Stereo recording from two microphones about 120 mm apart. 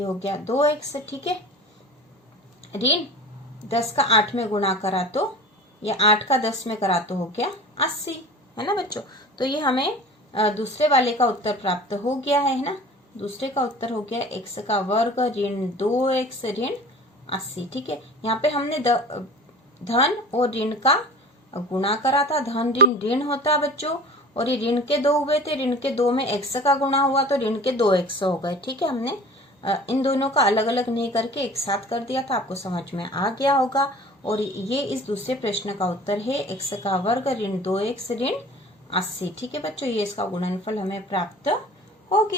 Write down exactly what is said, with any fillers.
हो गया दो एक्स, ठीक है। ऋण दस का आठ में गुणा करा तो या आठ का दस में करा तो हो गया अस्सी, है ना बच्चों। तो ये हमें दूसरे वाले का उत्तर प्राप्त हो गया है, है ना। दूसरे का उत्तर हो गया एक्स का वर्ग ऋण दो एक्स ऋण अस्सी, ठीक है। यहाँ पे हमने धन और ऋण का गुणा करा था, धन ऋण ऋण होता बच्चों, और ये ऋण के दो हुए थे, ऋण के दो में एक्स का गुणा हुआ तो ऋण के दो एक्स हो गए, ठीक है। हमने इन दोनों का अलग अलग नहीं करके एक साथ कर दिया था, आपको समझ में आ गया होगा। और ये इस दूसरे प्रश्न का उत्तर है एक्स का वर्ग ऋण दो एक्स ऋण अस्सी, ठीक है बच्चों। ये इसका गुणनफल हमें प्राप्त हो गया।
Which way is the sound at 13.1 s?
60° left (ahead or behind).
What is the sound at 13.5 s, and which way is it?
A woman's voice, 40° left (ahead or behind).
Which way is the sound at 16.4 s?
60° left (ahead or behind).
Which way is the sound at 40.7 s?
55° left (ahead or behind).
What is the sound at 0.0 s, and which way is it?
Speech, 60° left (ahead or behind).